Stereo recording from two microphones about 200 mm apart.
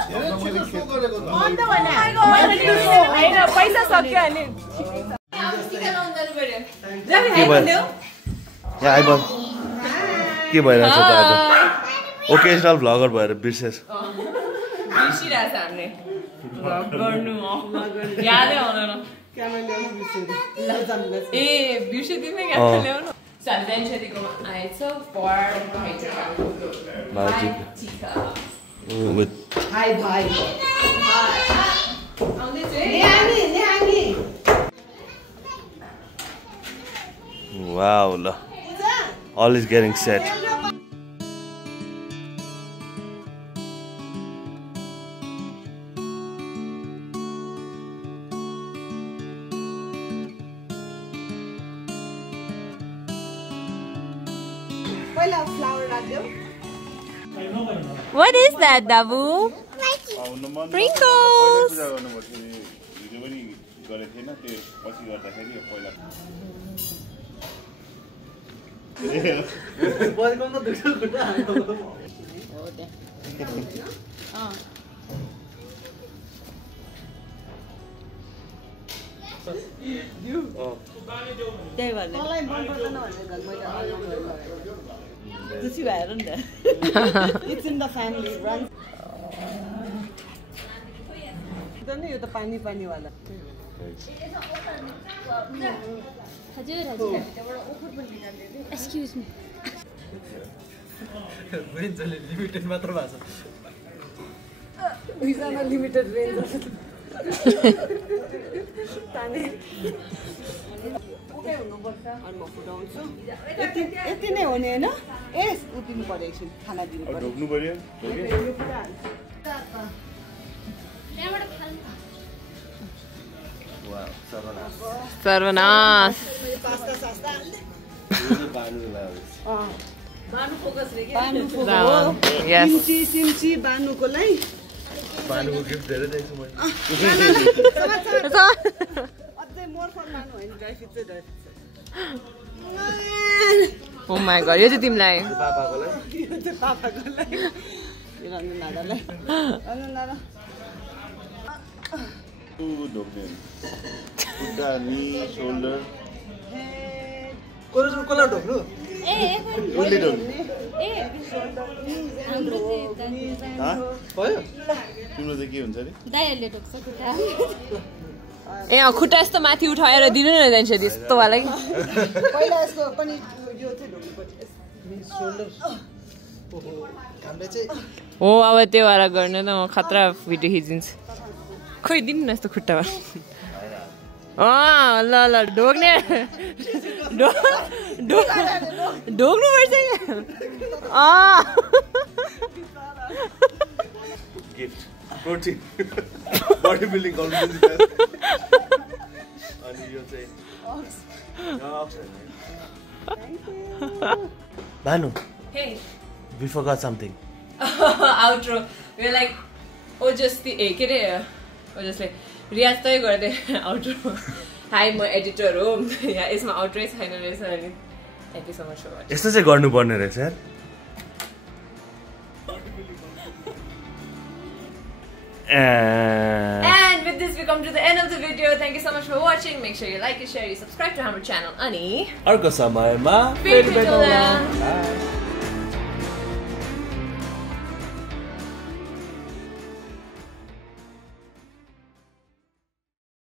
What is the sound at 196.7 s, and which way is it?
Speech, 10° left (ahead or behind).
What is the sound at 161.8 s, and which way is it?
Speech, 40° right (ahead or behind).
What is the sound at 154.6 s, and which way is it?
Speech, 20° left (ahead or behind).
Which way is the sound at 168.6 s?
20° right (ahead or behind).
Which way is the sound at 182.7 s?
40° right (ahead or behind).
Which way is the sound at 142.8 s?
60° right (ahead or behind).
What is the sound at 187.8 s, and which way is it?
Snicker, 40° right (ahead or behind).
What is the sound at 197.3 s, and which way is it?
Speech, 5° right (ahead or behind).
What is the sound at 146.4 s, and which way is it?
Speech, 50° right (ahead or behind).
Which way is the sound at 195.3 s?
Centre (ahead or behind).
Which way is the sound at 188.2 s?
15° right (ahead or behind).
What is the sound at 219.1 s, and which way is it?
Speech, 15° right (ahead or behind).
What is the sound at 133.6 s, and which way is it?
Speech, 50° right (ahead or behind).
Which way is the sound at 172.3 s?
25° right (ahead or behind).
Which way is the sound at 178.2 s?
35° right (ahead or behind).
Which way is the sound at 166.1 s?
40° right (ahead or behind).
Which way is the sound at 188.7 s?
30° right (ahead or behind).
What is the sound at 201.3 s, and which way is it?
Speech, 5° right (ahead or behind).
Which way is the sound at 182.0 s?
60° right (ahead or behind).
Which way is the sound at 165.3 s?
25° left (ahead or behind).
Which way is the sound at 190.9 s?
20° right (ahead or behind).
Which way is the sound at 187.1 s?
45° right (ahead or behind).